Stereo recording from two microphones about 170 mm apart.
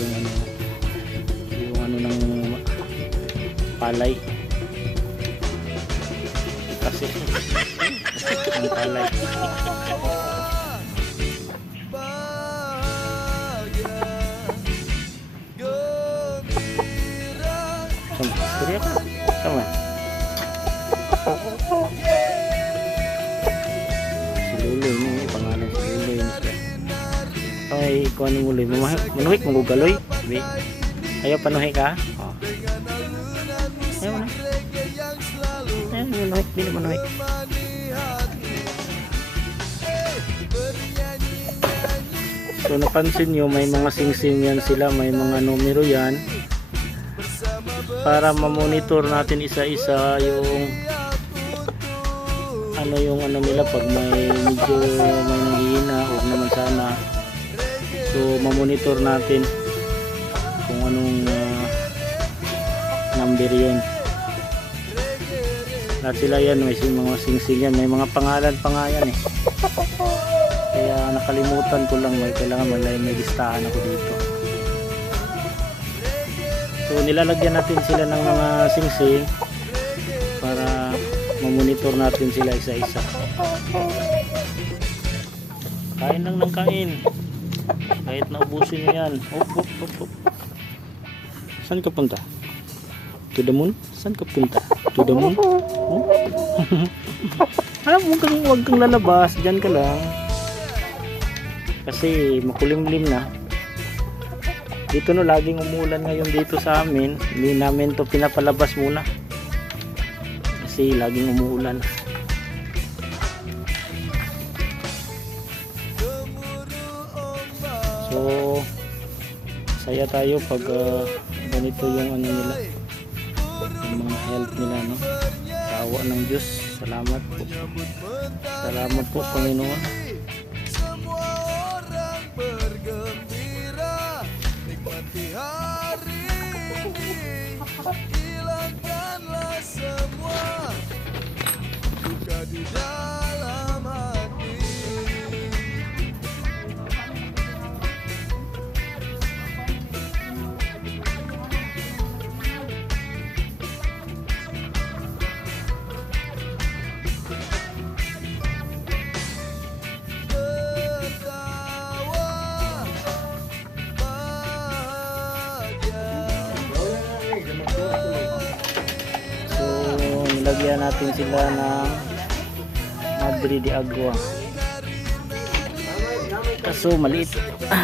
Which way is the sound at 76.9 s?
Centre (ahead or behind).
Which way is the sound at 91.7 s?
30° right (ahead or behind).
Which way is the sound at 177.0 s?
10° right (ahead or behind).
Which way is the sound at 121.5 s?
Centre (ahead or behind).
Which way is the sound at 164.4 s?
Centre (ahead or behind).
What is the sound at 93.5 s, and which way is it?
Speech, 30° right (ahead or behind).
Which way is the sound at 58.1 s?
Centre (ahead or behind).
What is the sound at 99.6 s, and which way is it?
Music, centre (ahead or behind).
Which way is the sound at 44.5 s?
Centre (ahead or behind).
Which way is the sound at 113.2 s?
Centre (ahead or behind).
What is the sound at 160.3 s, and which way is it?
Music, centre (ahead or behind).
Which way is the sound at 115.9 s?
Centre (ahead or behind).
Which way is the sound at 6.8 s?
Centre (ahead or behind).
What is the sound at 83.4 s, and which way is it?
Music, centre (ahead or behind).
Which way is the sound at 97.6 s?
Centre (ahead or behind).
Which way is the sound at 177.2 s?
Centre (ahead or behind).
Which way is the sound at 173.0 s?
Centre (ahead or behind).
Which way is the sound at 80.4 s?
Centre (ahead or behind).